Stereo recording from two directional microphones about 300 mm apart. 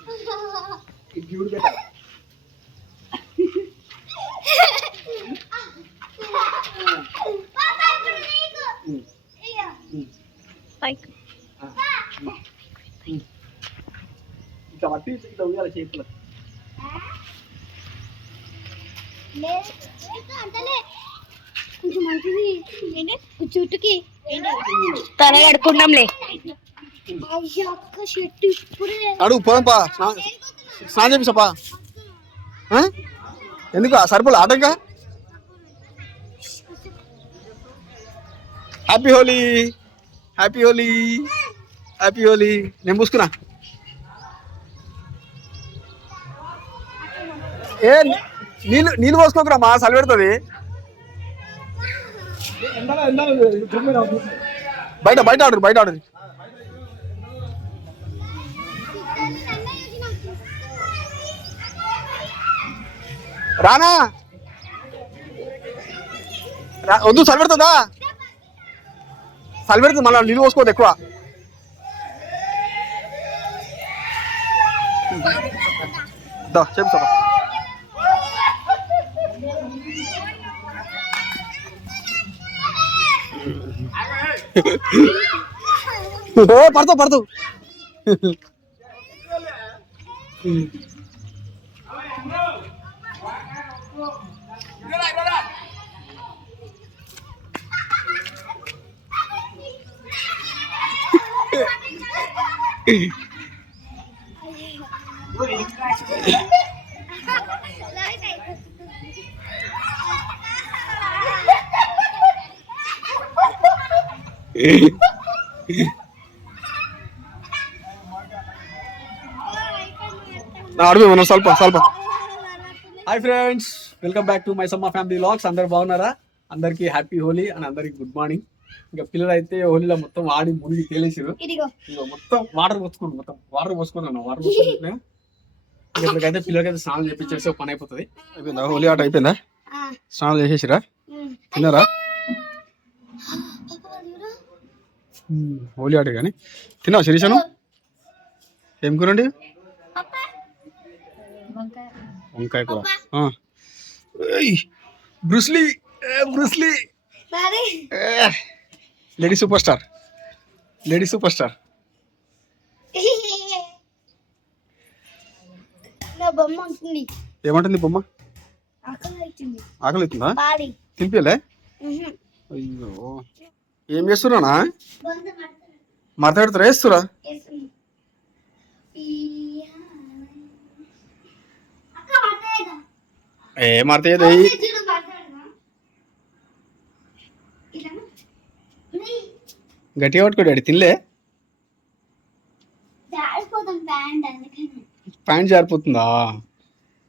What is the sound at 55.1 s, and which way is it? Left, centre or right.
Speech, centre.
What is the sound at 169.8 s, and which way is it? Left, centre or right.
Speech, centre.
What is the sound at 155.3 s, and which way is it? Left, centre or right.
Speech, centre.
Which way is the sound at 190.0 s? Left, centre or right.
Centre.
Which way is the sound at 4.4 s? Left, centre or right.
Centre.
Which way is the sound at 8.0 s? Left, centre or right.
Centre.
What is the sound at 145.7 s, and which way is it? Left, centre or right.
Speech, centre.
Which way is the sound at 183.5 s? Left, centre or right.
Centre.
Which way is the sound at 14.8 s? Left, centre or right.
Centre.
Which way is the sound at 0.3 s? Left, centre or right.
Centre.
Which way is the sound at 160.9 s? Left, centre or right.
Centre.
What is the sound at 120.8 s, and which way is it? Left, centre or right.
Speech, centre.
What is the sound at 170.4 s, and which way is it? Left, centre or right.
A child's voice, centre.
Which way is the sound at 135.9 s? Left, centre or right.
Centre.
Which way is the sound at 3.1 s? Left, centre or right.
Centre.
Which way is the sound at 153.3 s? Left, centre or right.
Centre.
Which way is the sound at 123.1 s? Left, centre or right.
Centre.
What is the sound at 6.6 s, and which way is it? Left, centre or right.
Turkey, centre.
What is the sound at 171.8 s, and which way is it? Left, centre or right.
A child's voice, left.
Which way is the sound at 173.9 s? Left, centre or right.
Centre.